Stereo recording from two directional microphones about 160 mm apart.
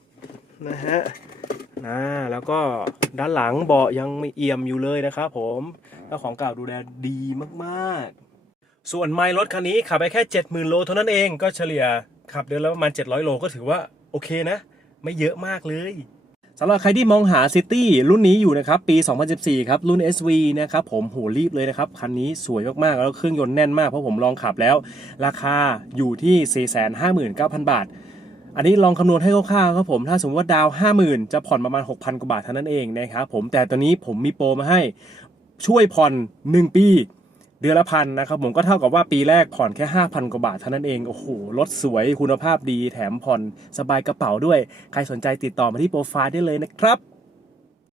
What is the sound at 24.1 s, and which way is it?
Speech, 25° left (ahead or behind).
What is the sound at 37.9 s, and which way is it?
Speech, 20° left (ahead or behind).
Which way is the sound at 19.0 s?
25° left (ahead or behind).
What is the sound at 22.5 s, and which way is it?
Speech, 25° left (ahead or behind).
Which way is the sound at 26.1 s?
25° left (ahead or behind).